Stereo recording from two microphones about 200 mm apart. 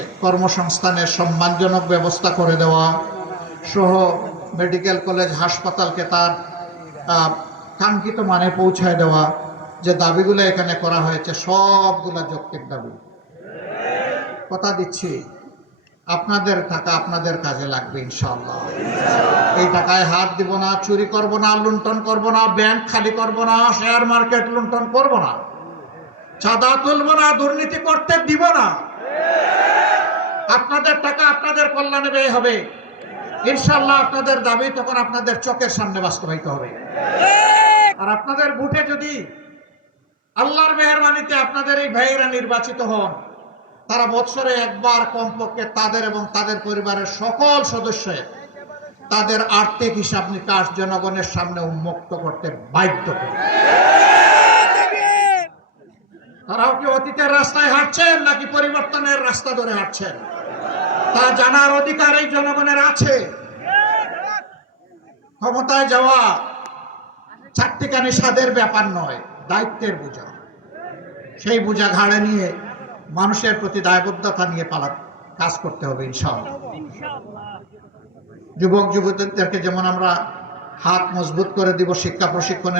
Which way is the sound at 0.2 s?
40° right (ahead or behind).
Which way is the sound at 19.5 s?
40° right (ahead or behind).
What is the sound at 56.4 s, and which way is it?
A man's voice, 35° right (ahead or behind).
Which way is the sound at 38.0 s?
35° right (ahead or behind).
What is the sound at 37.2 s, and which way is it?
Sheep, 45° left (ahead or behind).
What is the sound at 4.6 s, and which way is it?
A man's voice, 40° right (ahead or behind).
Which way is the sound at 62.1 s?
35° right (ahead or behind).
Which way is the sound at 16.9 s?
40° right (ahead or behind).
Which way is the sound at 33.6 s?
40° right (ahead or behind).